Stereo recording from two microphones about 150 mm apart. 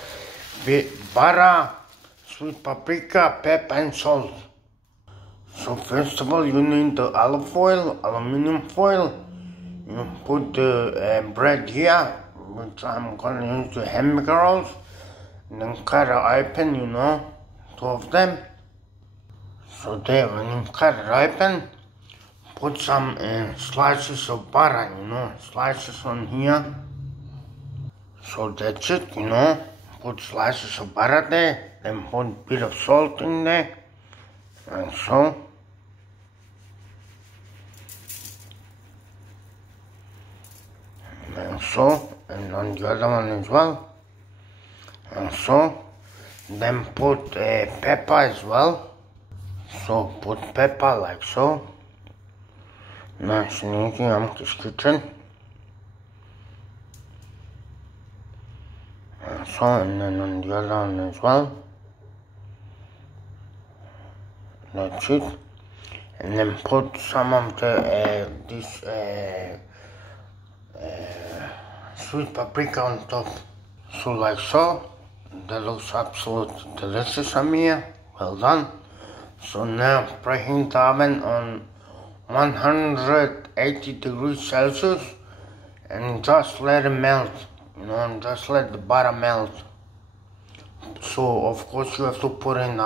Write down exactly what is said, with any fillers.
with butter, sweet paprika, pepper and salt. So first of all, you need the olive oil, aluminum foil. You put the uh, bread here, which I'm gonna use the hamburger rolls, and then cut it open, you know, two of them. So there, when you cut it open, put some uh, slices of butter, you know, slices on here. So that's it, you know, put slices of butter there, then put a bit of salt in there, and so. And so, and on the other one as well, and so, then put uh, pepper as well, so put pepper like so, nice and easy, Amke's Kitchen, and so, and then on the other one as well, that's it, and then put some of the, uh, this, uh, Uh, sweet paprika on top, so like so. That looks absolutely delicious, Amir. Well done. So now preheat the oven on one hundred eighty degrees Celsius and just let it melt, you know, and just let the butter melt. So of course you have to put in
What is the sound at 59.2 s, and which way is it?
Speech, 20° left (ahead or behind).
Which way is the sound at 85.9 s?
5° right (ahead or behind).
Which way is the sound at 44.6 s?
20° left (ahead or behind).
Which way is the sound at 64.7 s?
20° left (ahead or behind).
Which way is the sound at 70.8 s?
15° right (ahead or behind).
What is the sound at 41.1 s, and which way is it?
Speech, 20° left (ahead or behind).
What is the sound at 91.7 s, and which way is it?
Speech, 10° right (ahead or behind).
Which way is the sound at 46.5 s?
25° left (ahead or behind).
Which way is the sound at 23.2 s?
5° right (ahead or behind).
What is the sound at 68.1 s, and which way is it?
Speech, 5° right (ahead or behind).